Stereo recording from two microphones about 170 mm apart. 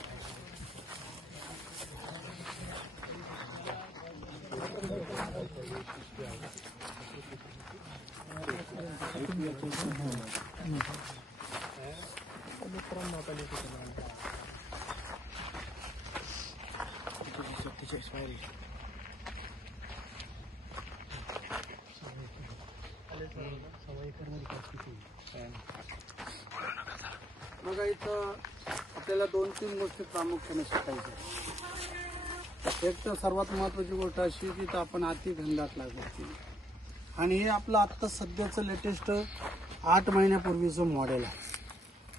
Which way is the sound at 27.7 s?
Centre (ahead or behind).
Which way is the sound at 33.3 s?
Centre (ahead or behind).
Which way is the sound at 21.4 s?
Centre (ahead or behind).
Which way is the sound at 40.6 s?
20° right (ahead or behind).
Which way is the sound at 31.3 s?
40° right (ahead or behind).